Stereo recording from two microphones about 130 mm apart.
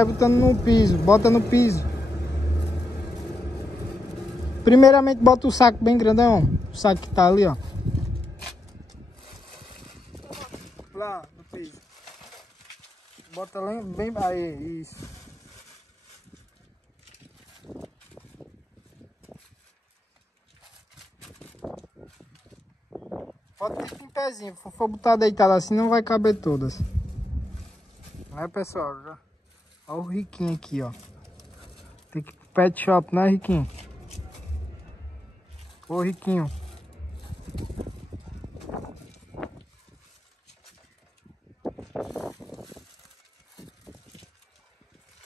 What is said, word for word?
Botando no piso, bota no piso. Primeiramente bota o saco bem grandão. O saco que tá ali, ó. Lá no piso. Bota lá bem. Aí, isso. Pode ter em pezinho. Se for botar deitado assim, não vai caber todas. Né, pessoal? Olha o Riquinho aqui, ó. Tem que ir pro pet shop, né, Riquinho? Ô, Riquinho.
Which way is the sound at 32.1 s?
15° left (ahead or behind).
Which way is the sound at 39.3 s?
50° right (ahead or behind).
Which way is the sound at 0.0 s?
25° left (ahead or behind).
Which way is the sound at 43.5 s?
Centre (ahead or behind).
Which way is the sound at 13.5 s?
20° left (ahead or behind).